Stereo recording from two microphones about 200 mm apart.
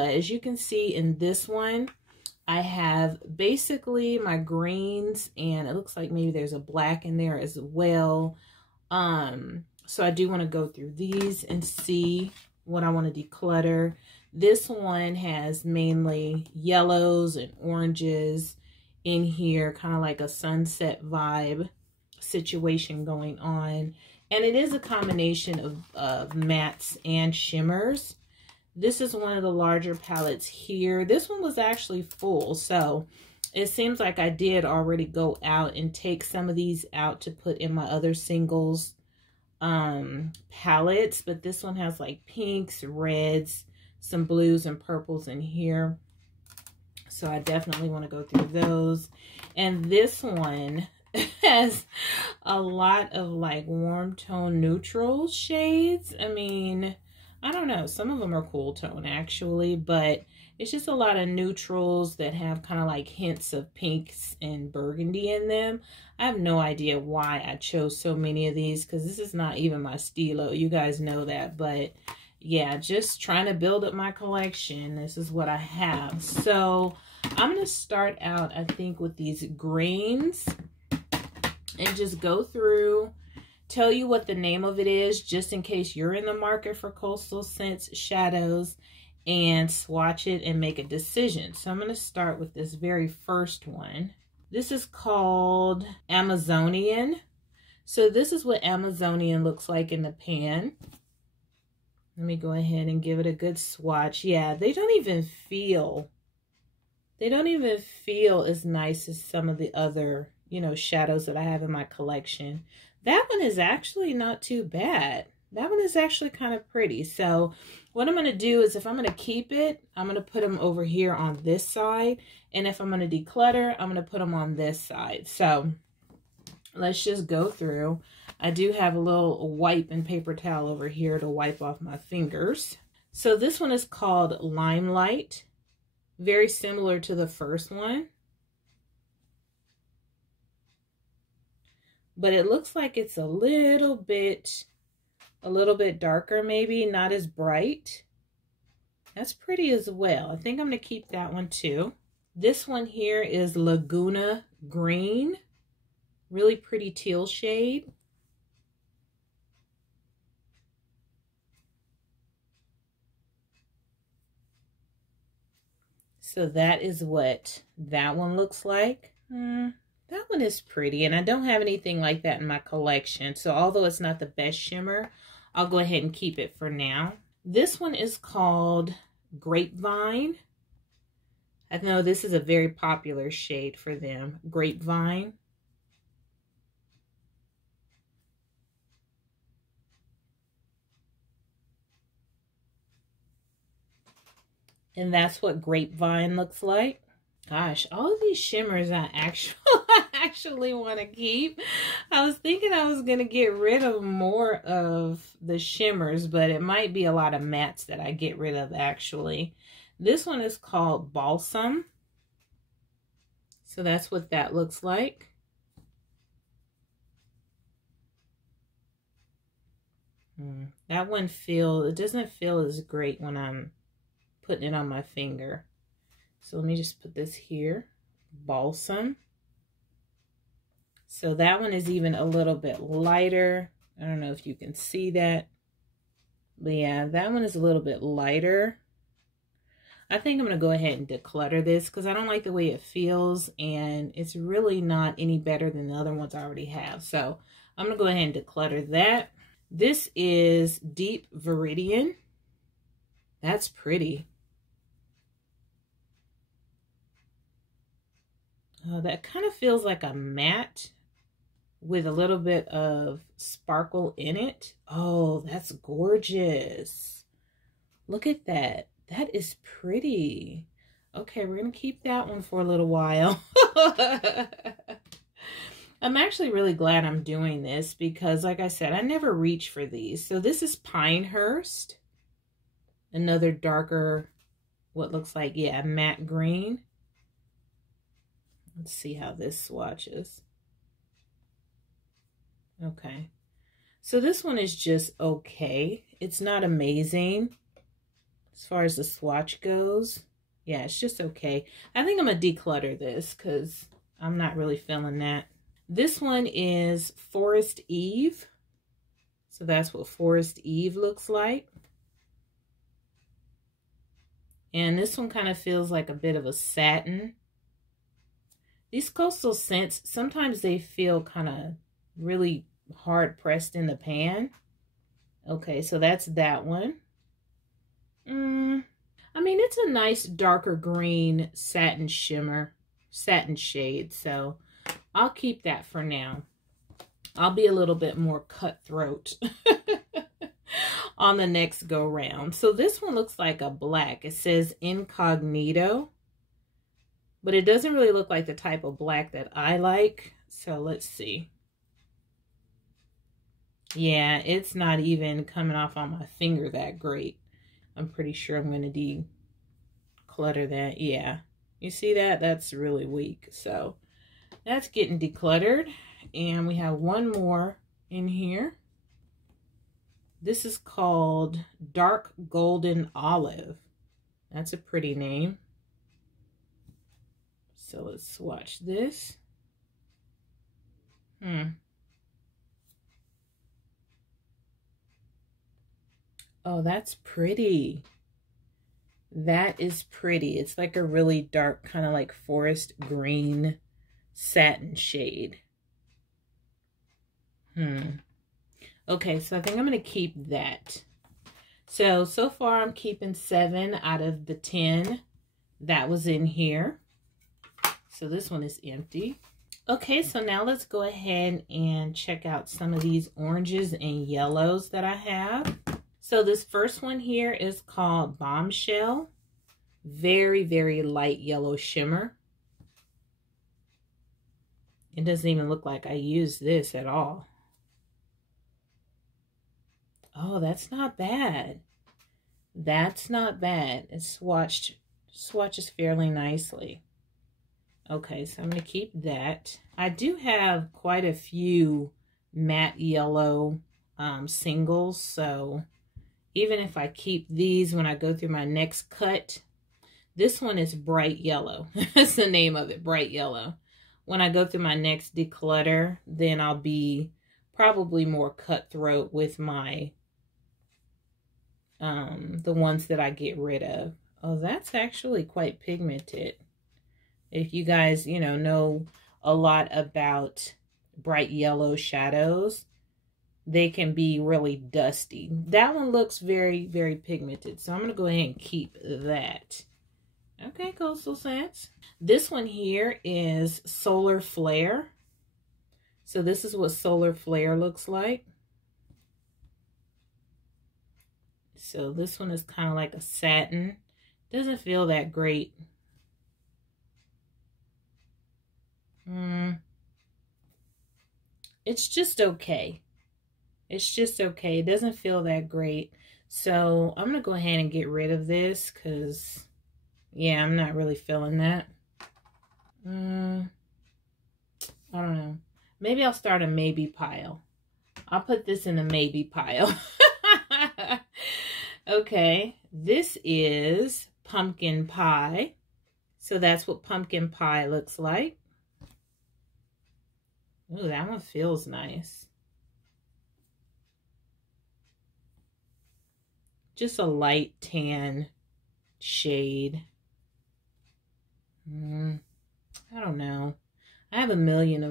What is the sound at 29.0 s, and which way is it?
Speech, 30° right (ahead or behind).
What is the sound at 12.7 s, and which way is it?
Speech, 25° right (ahead or behind).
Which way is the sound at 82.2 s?
30° right (ahead or behind).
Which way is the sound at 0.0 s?
30° right (ahead or behind).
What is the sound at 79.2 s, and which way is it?
Speech, 30° right (ahead or behind).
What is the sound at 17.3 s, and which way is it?
Speech, 30° right (ahead or behind).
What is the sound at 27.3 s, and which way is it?
Speech, 25° right (ahead or behind).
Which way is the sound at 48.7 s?
25° right (ahead or behind).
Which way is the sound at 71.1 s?
30° right (ahead or behind).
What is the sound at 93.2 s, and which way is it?
Speech, 30° right (ahead or behind).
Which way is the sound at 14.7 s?
30° right (ahead or behind).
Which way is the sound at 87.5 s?
30° right (ahead or behind).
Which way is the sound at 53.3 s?
30° right (ahead or behind).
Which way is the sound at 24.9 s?
30° right (ahead or behind).